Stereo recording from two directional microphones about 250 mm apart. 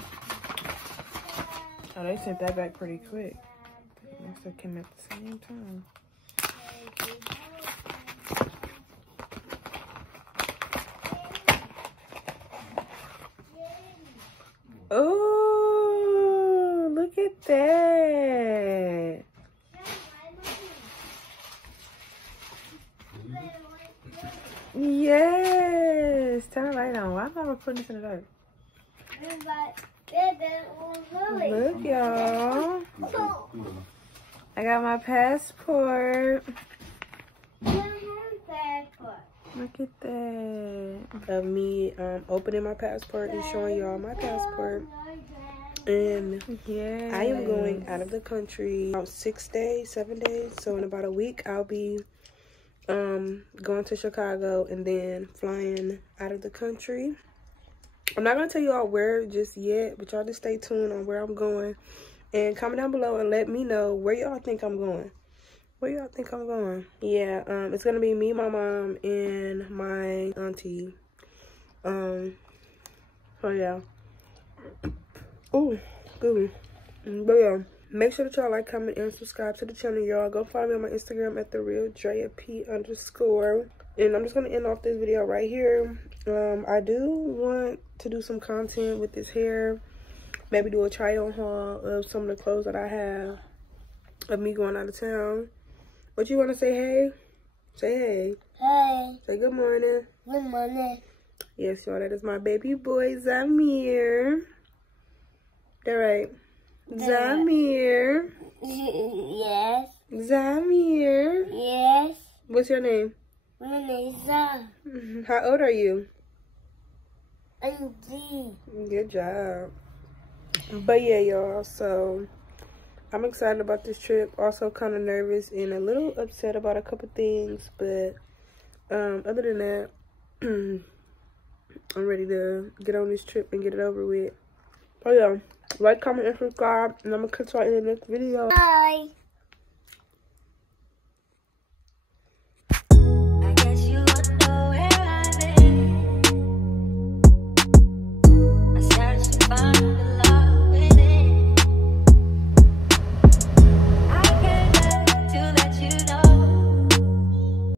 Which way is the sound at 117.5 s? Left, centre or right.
Centre.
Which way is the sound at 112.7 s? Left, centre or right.
Centre.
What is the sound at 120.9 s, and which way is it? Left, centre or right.
Speech, centre.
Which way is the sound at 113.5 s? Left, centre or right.
Right.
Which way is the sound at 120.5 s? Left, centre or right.
Centre.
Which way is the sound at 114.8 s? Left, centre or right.
Centre.